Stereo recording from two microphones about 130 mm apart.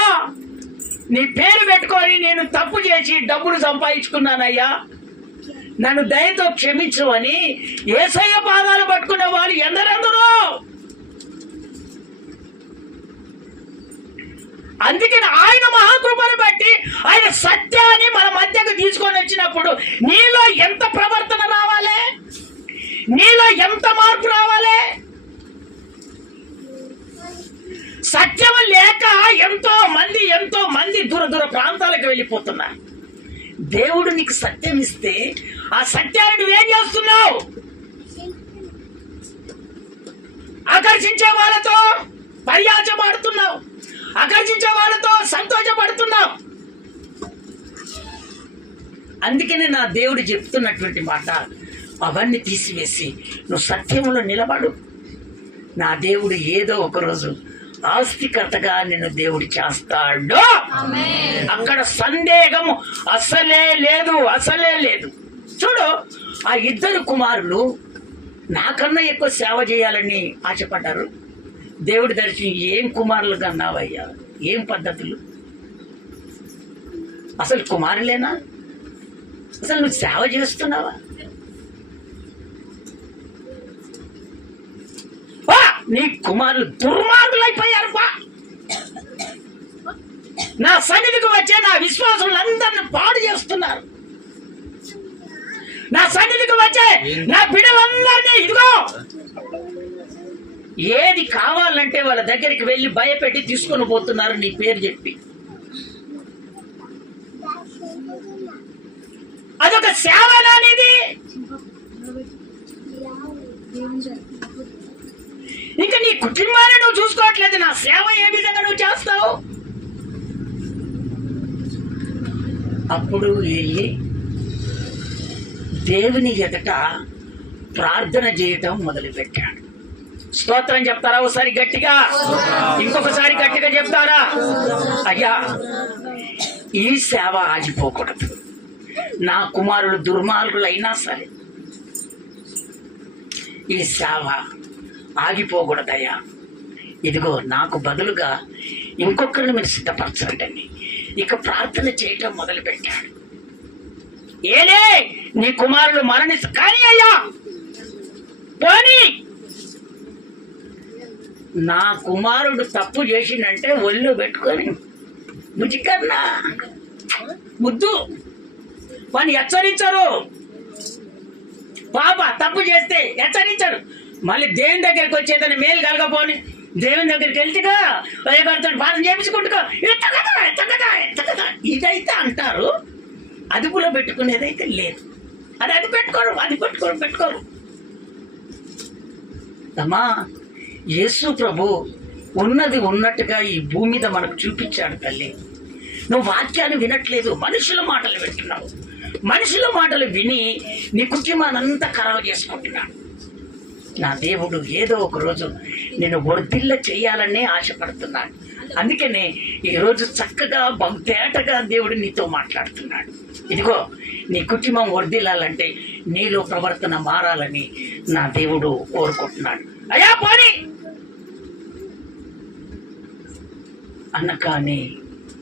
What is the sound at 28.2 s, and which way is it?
A woman's voice, 15° left (ahead or behind).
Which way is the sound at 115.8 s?
20° left (ahead or behind).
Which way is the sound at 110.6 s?
15° left (ahead or behind).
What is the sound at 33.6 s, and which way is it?
A woman's voice, 20° left (ahead or behind).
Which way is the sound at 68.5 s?
20° left (ahead or behind).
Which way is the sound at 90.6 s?
20° left (ahead or behind).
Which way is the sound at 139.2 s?
20° left (ahead or behind).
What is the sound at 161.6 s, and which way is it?
A man's voice, 20° left (ahead or behind).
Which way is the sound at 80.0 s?
15° left (ahead or behind).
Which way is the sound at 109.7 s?
20° left (ahead or behind).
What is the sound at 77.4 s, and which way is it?
Speech, 15° left (ahead or behind).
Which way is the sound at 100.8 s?
20° left (ahead or behind).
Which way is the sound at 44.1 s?
20° left (ahead or behind).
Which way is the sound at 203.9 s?
20° left (ahead or behind).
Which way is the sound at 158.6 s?
15° left (ahead or behind).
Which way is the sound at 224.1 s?
20° left (ahead or behind).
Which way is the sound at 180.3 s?
15° left (ahead or behind).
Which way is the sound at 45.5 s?
20° left (ahead or behind).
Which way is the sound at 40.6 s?
15° left (ahead or behind).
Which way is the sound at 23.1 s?
20° left (ahead or behind).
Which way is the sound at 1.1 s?
15° left (ahead or behind).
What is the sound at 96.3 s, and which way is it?
A woman's voice, 20° left (ahead or behind).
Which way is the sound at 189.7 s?
20° left (ahead or behind).